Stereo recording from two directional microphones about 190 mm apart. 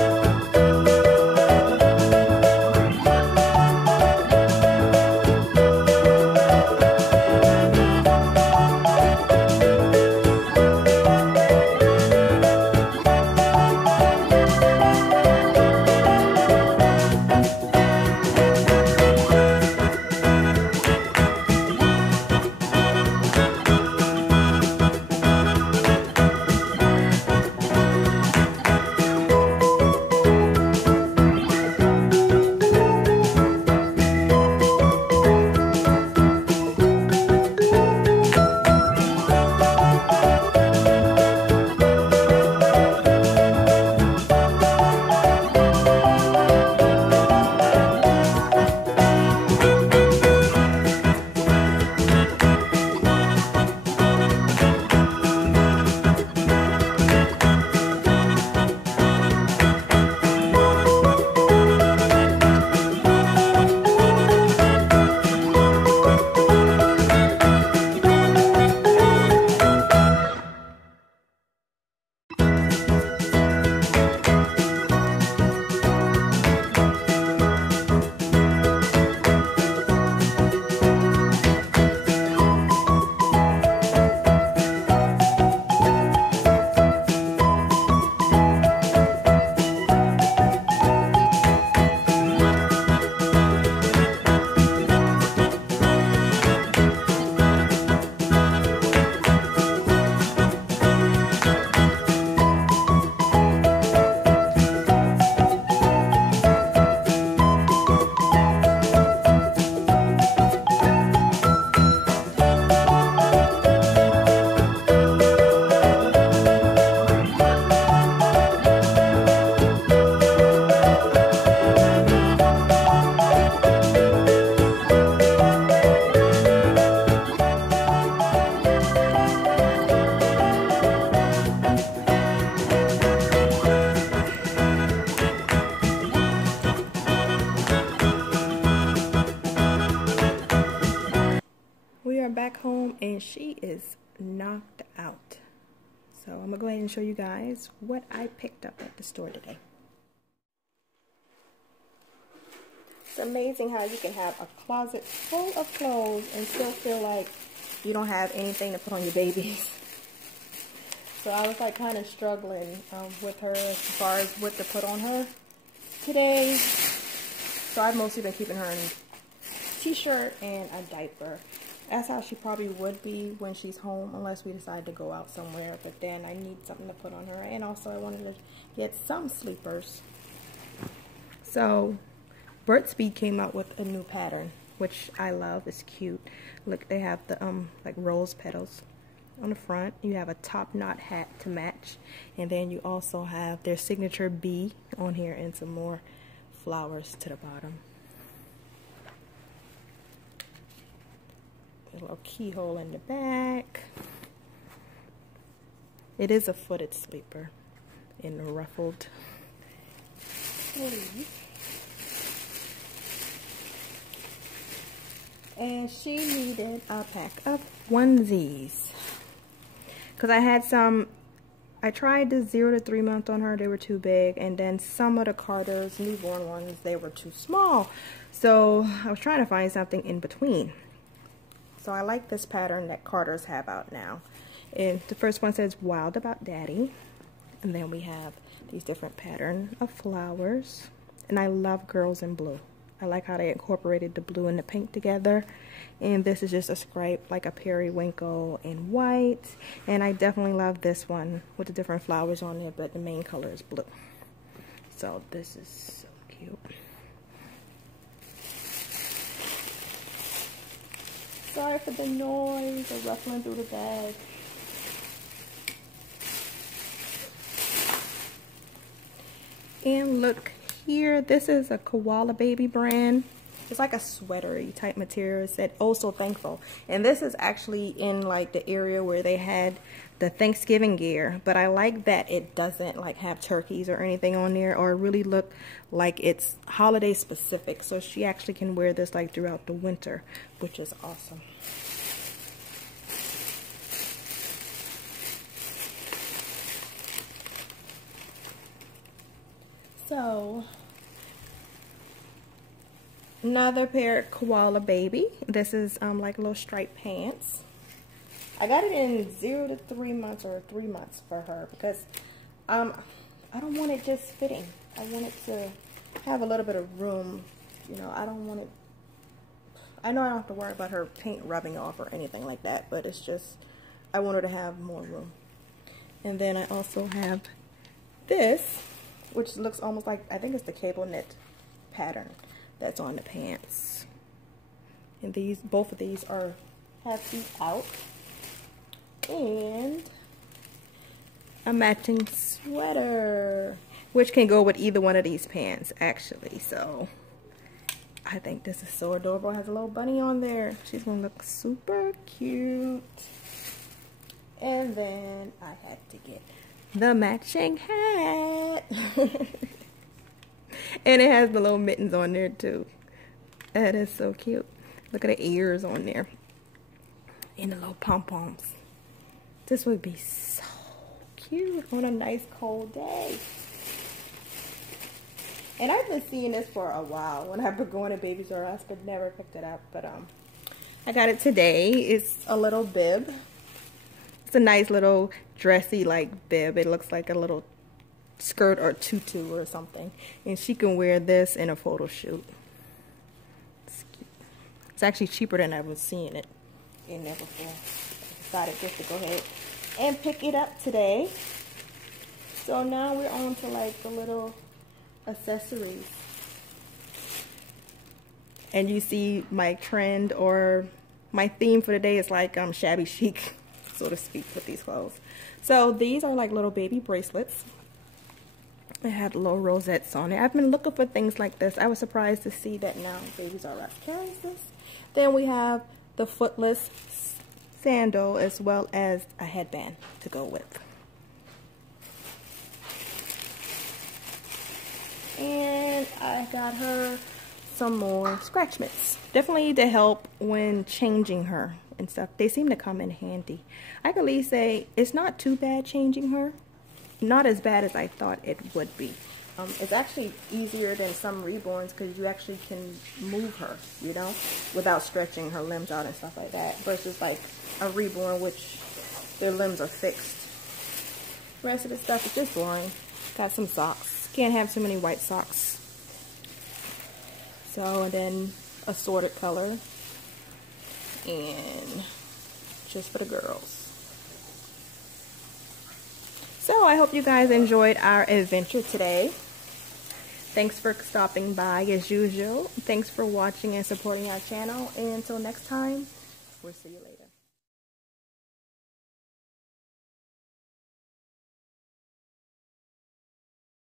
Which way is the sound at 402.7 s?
35° left (ahead or behind).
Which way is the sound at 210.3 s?
45° left (ahead or behind).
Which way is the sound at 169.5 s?
45° left (ahead or behind).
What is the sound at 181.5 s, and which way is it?
Speech, 60° left (ahead or behind).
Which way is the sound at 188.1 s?
55° left (ahead or behind).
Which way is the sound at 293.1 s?
45° left (ahead or behind).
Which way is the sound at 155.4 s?
45° left (ahead or behind).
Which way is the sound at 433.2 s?
45° left (ahead or behind).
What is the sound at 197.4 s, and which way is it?
Speech, 55° left (ahead or behind).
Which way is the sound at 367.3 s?
60° left (ahead or behind).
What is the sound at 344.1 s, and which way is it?
Speech, 50° left (ahead or behind).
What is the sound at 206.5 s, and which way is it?
Speech, 35° left (ahead or behind).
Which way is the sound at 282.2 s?
25° left (ahead or behind).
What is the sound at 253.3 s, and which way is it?
Speech, 55° left (ahead or behind).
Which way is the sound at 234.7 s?
35° left (ahead or behind).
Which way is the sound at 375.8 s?
30° left (ahead or behind).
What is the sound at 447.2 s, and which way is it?
Speech, 50° left (ahead or behind).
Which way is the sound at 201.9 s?
35° left (ahead or behind).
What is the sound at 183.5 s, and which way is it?
Speech, 30° left (ahead or behind).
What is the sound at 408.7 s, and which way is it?
A woman's voice, 45° left (ahead or behind).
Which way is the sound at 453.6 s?
20° left (ahead or behind).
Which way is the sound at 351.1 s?
55° left (ahead or behind).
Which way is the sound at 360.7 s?
60° left (ahead or behind).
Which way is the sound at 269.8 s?
45° left (ahead or behind).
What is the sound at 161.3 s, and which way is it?
Speech, 35° left (ahead or behind).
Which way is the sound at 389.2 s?
35° left (ahead or behind).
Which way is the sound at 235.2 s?
55° left (ahead or behind).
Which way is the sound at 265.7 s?
45° left (ahead or behind).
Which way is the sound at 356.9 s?
60° left (ahead or behind).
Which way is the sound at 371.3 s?
60° left (ahead or behind).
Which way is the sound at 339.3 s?
30° left (ahead or behind).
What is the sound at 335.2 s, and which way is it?
Speech, 40° left (ahead or behind).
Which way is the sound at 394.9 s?
60° left (ahead or behind).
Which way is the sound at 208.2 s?
45° left (ahead or behind).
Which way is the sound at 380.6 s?
35° left (ahead or behind).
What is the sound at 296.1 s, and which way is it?
Sizzle, 45° left (ahead or behind).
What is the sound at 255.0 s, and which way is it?
Speech, 50° left (ahead or behind).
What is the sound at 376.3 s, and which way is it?
Speech, 20° left (ahead or behind).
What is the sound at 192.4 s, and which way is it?
Speech, 35° left (ahead or behind).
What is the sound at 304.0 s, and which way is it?
Speech, 50° left (ahead or behind).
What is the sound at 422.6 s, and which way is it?
A woman's voice, 30° left (ahead or behind).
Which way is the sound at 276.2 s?
20° left (ahead or behind).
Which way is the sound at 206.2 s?
55° left (ahead or behind).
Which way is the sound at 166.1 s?
25° left (ahead or behind).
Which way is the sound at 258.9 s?
45° left (ahead or behind).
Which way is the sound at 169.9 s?
30° left (ahead or behind).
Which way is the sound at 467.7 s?
30° left (ahead or behind).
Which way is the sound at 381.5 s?
55° left (ahead or behind).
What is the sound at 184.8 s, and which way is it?
Speech, 55° left (ahead or behind).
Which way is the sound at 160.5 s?
45° left (ahead or behind).